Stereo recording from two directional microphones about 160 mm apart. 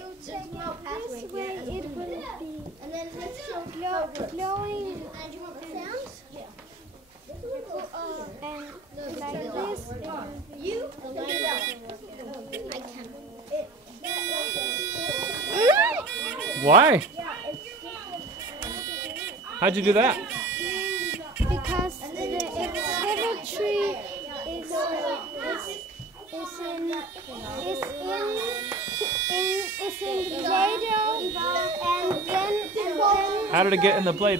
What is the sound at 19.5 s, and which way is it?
Speech, 15° right (ahead or behind).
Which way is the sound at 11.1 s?
15° right (ahead or behind).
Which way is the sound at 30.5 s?
15° right (ahead or behind).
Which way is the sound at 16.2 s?
5° left (ahead or behind).